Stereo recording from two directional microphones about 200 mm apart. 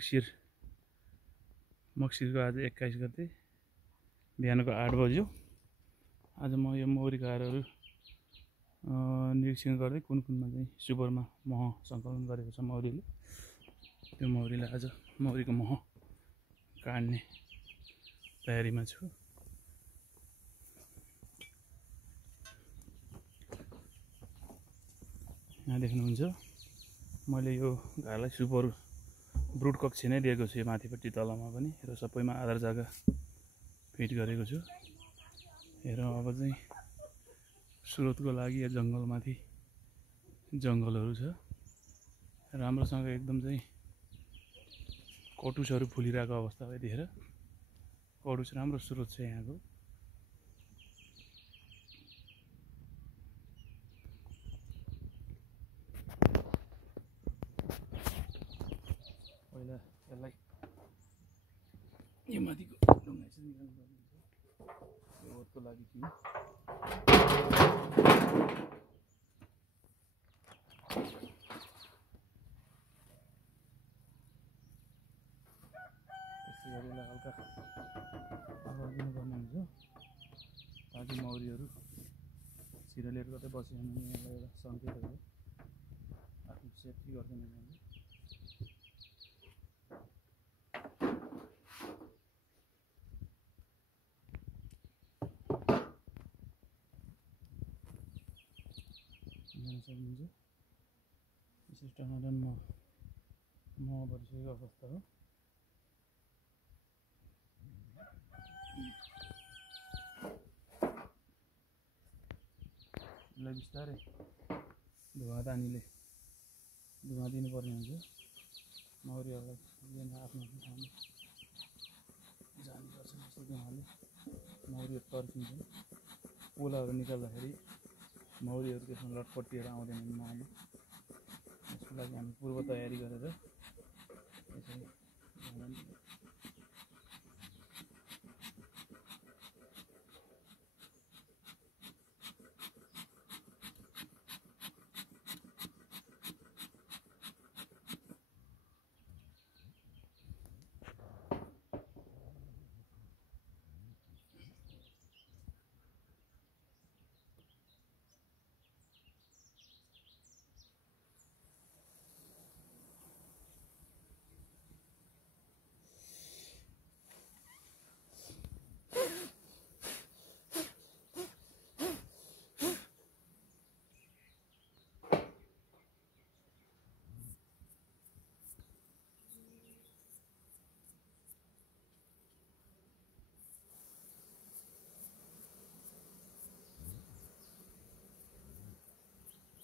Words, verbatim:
मक्सिर मक्सिरको आज एक्काइस गते बिहानको आठ बज्यो। आज म यो मौरी घरहरू निरीक्षण गर्दै कुन कुनमा चाहिँ सुपरमा मह सङ्कलन गरेको छ मौरीले, त्यो मौरीलाई आज मौरीको मह काट्ने तयारीमा छु। यहाँ देख्नुहुन्छ मैले यो घरलाई सुपर ब्रुड कक्ष नै दिएको छु, माथिपट्टि तलमा पनि र सबैमा आधार जग्गा फिट गरेको छु। हेरौँ अब चाहिँ स्रोतको लागि या जङ्गलमाथि जङ्गलहरू छ, राम्रोसँग एकदम चाहिँ कटुसहरू फुलिरहेको अवस्था हो। यतिखेर कटुस राम्रो स्रोत छ यहाँको। पहिला यसलाई यो माथिको ढुङ्गा चाहिँ निकाल्नु पर्ने छ, यो ओतको लागि कि यसलाई हल्का गरिदिनु पर्ने हुन्छ ताकि मौरीहरू सिरलेट गर्दै बस्यो भने यसलाई एउटा सङ्केत हो, आफ्नो सेफ्टी गर्दैन। सक्नुहुन्छ विशेष टनाटन म म भरिसकेको अवस्था हो। यसलाई बिस्तारै धुवा दानीले धुवा दिनुपर्ने हुन्छ, मौरीहरूलाई आफ्नो ठाउँमा जानुपर्छ। जस्तो उहाँले मौरीहरू तर्किन्छन्, पोलाहरू निकाल्दाखेरि मौरीहरू त्यसमा लटपटिएर आउँदैनन् महले। यसको लागि हामी पूर्व तयारी गरेर यसरी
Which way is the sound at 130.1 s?
15° left (ahead or behind).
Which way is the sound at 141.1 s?
15° left (ahead or behind).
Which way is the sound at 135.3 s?
5° left (ahead or behind).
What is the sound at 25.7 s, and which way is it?
Speech, 5° left (ahead or behind).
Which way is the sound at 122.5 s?
20° left (ahead or behind).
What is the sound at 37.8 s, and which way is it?
Speech, 5° left (ahead or behind).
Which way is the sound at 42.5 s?
Centre (ahead or behind).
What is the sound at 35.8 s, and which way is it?
Speech, 10° left (ahead or behind).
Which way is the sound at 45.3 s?
Centre (ahead or behind).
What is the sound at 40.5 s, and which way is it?
Speech, 5° left (ahead or behind).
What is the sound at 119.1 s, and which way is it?
Speech, 20° left (ahead or behind).